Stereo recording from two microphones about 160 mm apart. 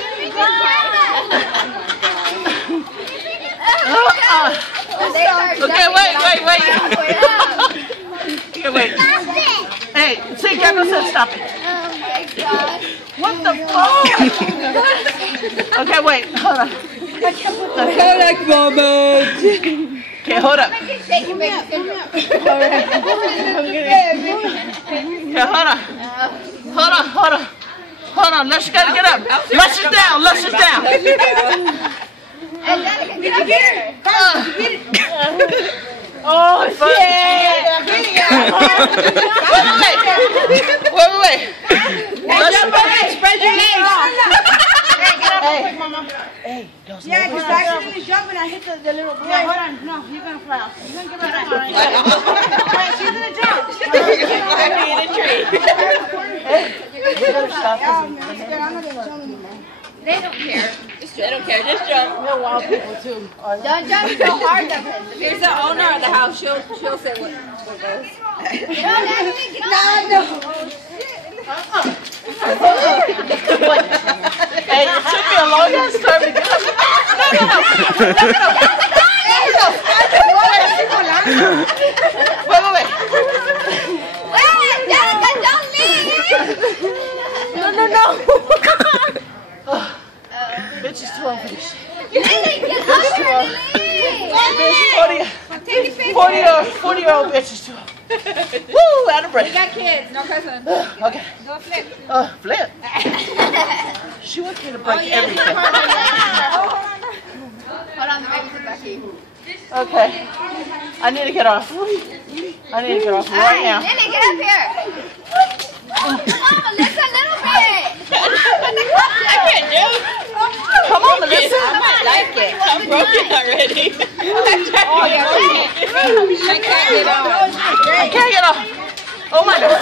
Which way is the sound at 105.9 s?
55° right (ahead or behind).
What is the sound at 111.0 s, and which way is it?
A woman's voice, 10° right (ahead or behind).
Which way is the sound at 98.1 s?
55° right (ahead or behind).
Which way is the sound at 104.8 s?
40° right (ahead or behind).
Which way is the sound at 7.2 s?
10° right (ahead or behind).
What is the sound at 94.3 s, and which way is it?
Children playing, 40° right (ahead or behind).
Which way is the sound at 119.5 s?
50° right (ahead or behind).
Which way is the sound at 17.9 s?
60° right (ahead or behind).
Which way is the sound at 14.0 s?
5° right (ahead or behind).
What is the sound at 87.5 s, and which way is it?
Chatter, 30° right (ahead or behind).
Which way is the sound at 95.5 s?
45° right (ahead or behind).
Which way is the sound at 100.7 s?
10° right (ahead or behind).